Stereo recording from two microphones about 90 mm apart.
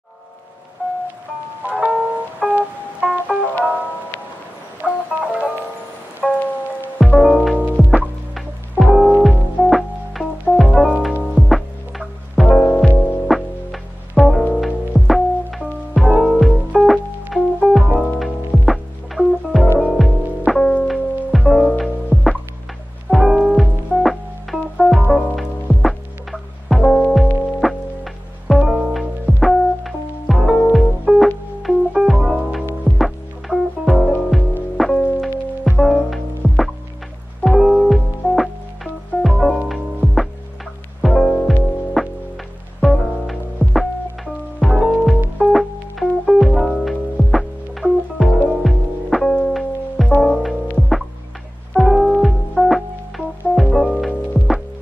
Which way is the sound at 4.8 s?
5° right (ahead or behind).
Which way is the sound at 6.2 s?
10° right (ahead or behind).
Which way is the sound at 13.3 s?
Centre (ahead or behind).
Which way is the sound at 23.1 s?
5° right (ahead or behind).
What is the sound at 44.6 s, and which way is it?
Music, centre (ahead or behind).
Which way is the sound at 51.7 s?
Centre (ahead or behind).